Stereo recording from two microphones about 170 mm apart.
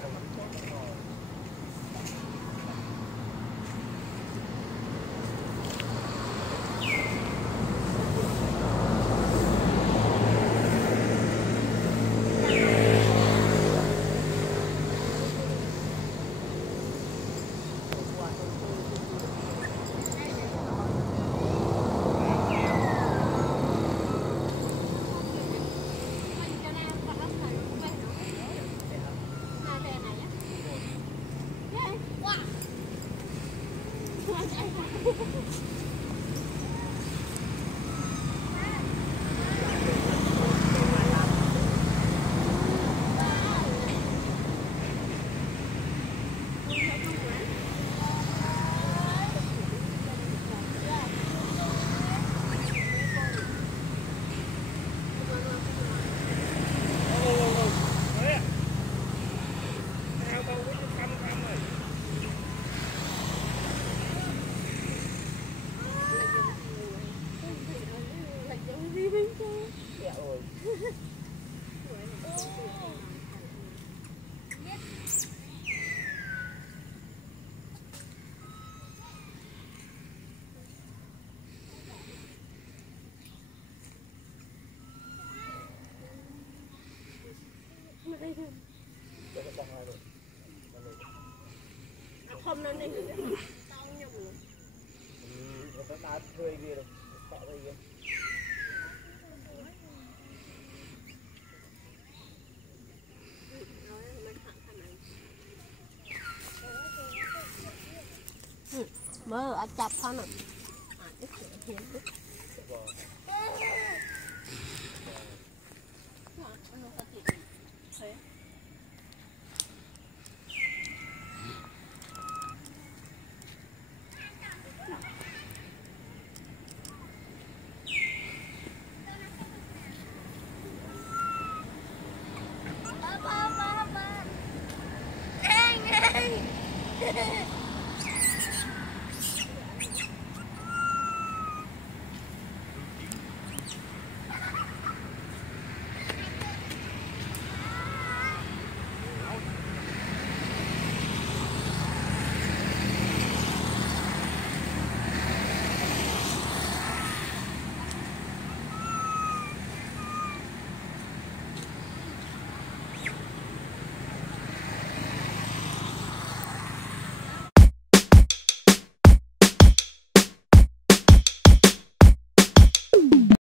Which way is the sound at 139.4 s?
10° left (ahead or behind).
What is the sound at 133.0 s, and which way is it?
Vehicle, 25° left (ahead or behind).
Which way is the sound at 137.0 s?
15° left (ahead or behind).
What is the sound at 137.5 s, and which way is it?
Vehicle, 30° left (ahead or behind).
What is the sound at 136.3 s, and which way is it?
Vehicle, 45° left (ahead or behind).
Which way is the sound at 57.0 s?
40° left (ahead or behind).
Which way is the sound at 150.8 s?
45° left (ahead or behind).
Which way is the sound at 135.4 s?
15° left (ahead or behind).